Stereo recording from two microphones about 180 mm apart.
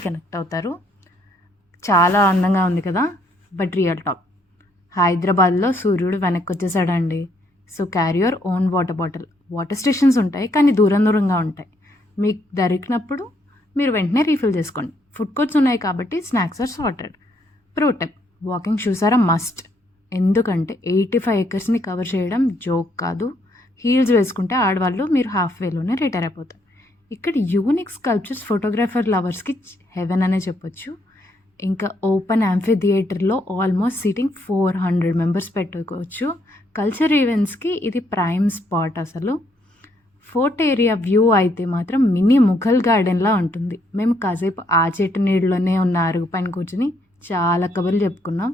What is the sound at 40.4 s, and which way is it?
Speech, 15° left (ahead or behind).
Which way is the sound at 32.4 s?
15° left (ahead or behind).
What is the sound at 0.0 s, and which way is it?
A woman's voice, 15° left (ahead or behind).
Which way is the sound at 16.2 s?
15° left (ahead or behind).